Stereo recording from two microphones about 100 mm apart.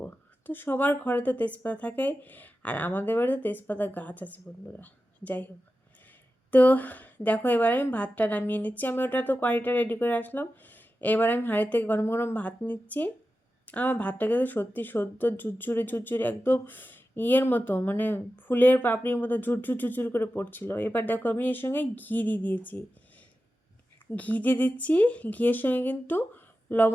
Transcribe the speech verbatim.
তো সবার ঘরে তো তেজপাতা থাকে, আর আমাদের বাড়িতে তেজপাতা গাছ আছে বন্ধুরা। যাই হোক, তো দেখো এবার আমি ভাতটা নামিয়ে নিচ্ছি। আমি ওটা তো কড়াইটা রেডি করে আসলাম। এবার আমি হাঁড়ি থেকে গরম গরম ভাত নিচ্ছি। আমার ভাতটা কিন্তু সত্যি সদ্য ঝুরঝুরে ঝুরঝুরে একদম ইয়ের মতো, মানে ফুলের পাপড়ির মতো ঝুরঝুর ঝুরঝুর করে পড়ছিল। এবার দেখো আমি এর সঙ্গে ঘি দিয়ে দিয়েছি, ঘি দিয়ে দিচ্ছি। ঘিয়ের সঙ্গে কিন্তু লবণ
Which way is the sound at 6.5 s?
15° left (ahead or behind).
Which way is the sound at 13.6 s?
20° left (ahead or behind).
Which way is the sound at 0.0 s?
20° left (ahead or behind).